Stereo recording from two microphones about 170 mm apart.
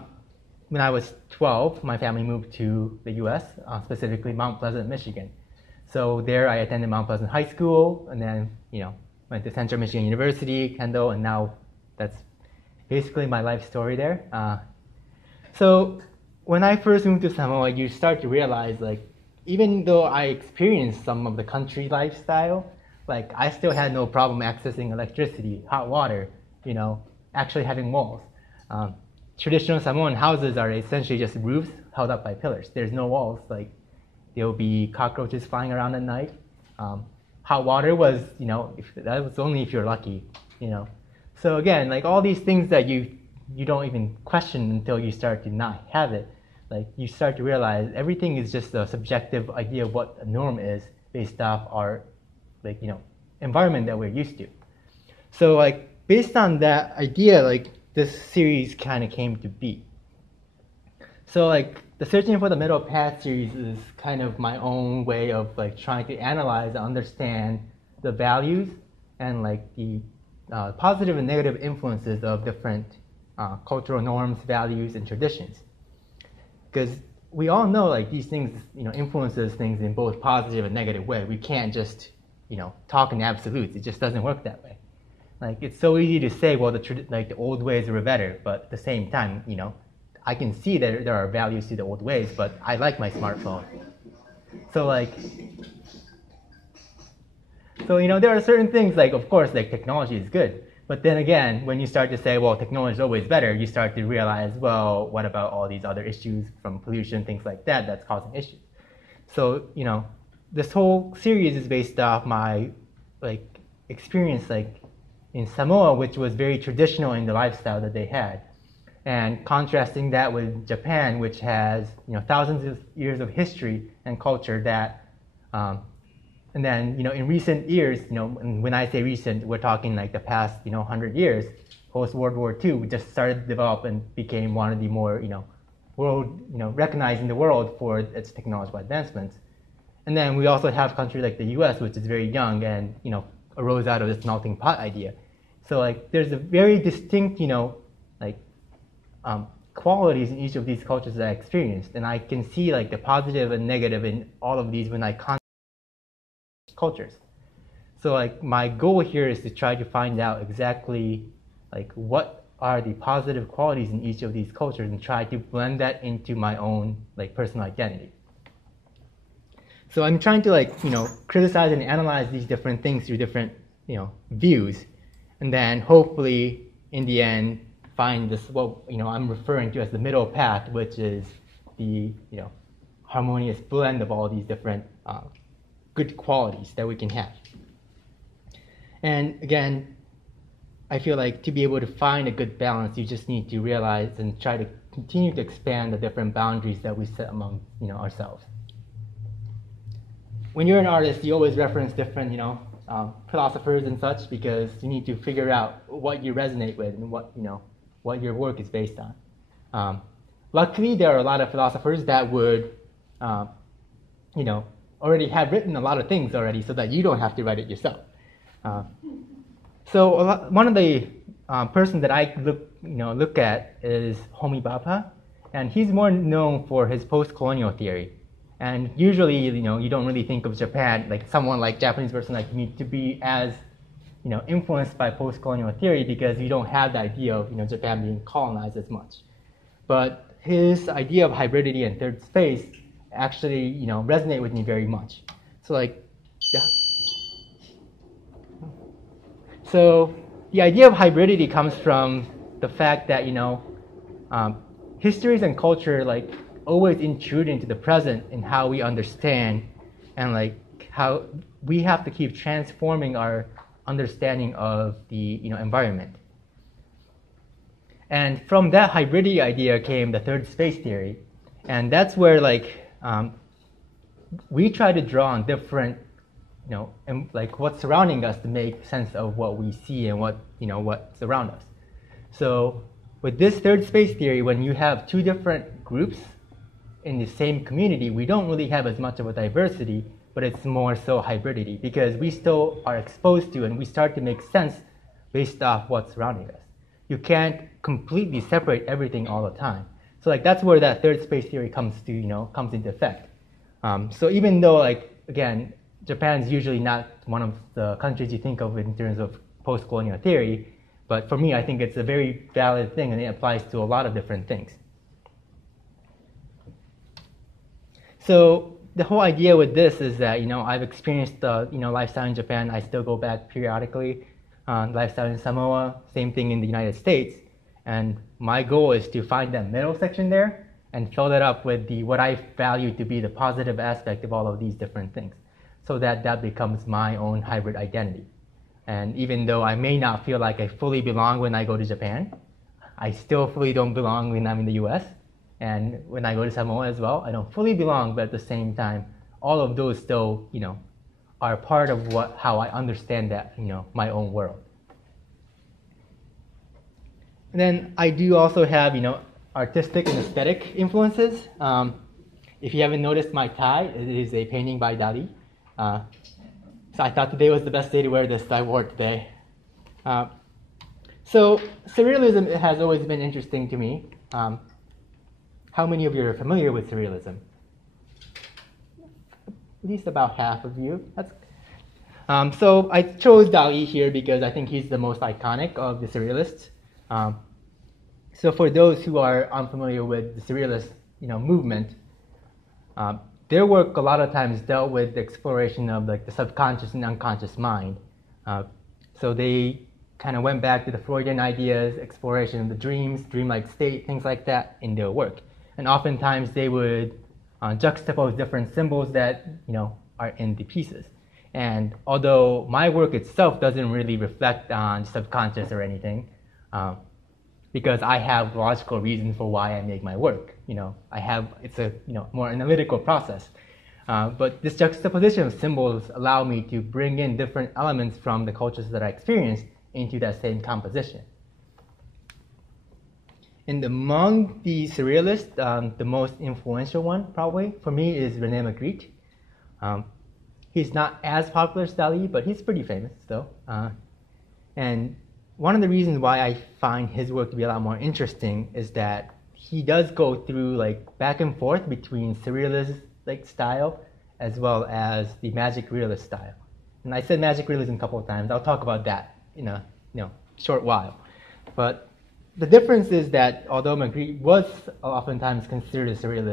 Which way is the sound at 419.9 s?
15° right (ahead or behind).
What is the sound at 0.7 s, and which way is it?
Speech, 15° right (ahead or behind).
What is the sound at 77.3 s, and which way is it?
A man's voice, 20° right (ahead or behind).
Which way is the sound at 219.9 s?
15° right (ahead or behind).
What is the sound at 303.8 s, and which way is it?
A man's voice, 20° right (ahead or behind).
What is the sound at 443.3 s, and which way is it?
A man's voice, 15° right (ahead or behind).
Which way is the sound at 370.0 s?
30° right (ahead or behind).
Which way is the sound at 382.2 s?
15° right (ahead or behind).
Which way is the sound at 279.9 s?
10° right (ahead or behind).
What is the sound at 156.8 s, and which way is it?
Speech, 20° right (ahead or behind).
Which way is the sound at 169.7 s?
25° right (ahead or behind).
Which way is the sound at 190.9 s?
25° right (ahead or behind).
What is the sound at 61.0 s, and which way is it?
Speech, 10° right (ahead or behind).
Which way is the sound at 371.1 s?
30° right (ahead or behind).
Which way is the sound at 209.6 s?
20° right (ahead or behind).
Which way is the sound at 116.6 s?
15° right (ahead or behind).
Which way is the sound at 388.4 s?
25° right (ahead or behind).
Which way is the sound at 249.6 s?
15° right (ahead or behind).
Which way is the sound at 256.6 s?
10° right (ahead or behind).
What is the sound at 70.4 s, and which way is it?
A man's voice, 15° right (ahead or behind).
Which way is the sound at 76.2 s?
20° right (ahead or behind).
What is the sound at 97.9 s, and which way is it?
Speech, 10° right (ahead or behind).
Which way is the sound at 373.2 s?
25° right (ahead or behind).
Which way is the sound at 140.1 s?
15° right (ahead or behind).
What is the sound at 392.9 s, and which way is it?
A man's voice, 15° right (ahead or behind).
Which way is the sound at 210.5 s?
25° right (ahead or behind).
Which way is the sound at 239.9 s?
30° right (ahead or behind).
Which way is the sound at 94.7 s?
15° right (ahead or behind).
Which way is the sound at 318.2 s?
15° right (ahead or behind).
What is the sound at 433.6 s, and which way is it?
Speech, 25° right (ahead or behind).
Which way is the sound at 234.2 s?
15° right (ahead or behind).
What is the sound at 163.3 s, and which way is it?
Speech, 15° right (ahead or behind).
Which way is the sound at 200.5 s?
30° right (ahead or behind).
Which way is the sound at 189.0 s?
30° right (ahead or behind).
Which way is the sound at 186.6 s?
25° right (ahead or behind).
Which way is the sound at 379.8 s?
30° right (ahead or behind).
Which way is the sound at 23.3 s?
20° right (ahead or behind).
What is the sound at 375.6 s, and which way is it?
Speech, 25° right (ahead or behind).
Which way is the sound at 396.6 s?
15° right (ahead or behind).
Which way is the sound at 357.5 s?
20° right (ahead or behind).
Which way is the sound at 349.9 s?
15° right (ahead or behind).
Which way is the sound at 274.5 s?
10° right (ahead or behind).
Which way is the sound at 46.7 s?
10° right (ahead or behind).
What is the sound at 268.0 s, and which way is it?
Speech, 15° right (ahead or behind).